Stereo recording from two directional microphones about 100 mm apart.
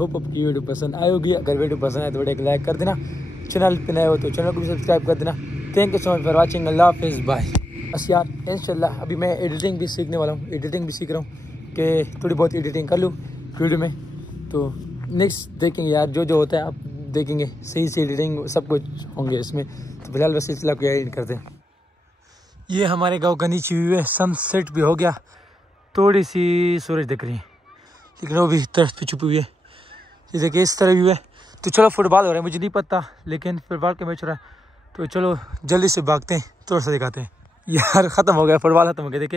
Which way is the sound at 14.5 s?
35° left (ahead or behind).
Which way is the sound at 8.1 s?
40° left (ahead or behind).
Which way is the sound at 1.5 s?
20° left (ahead or behind).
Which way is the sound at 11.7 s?
25° left (ahead or behind).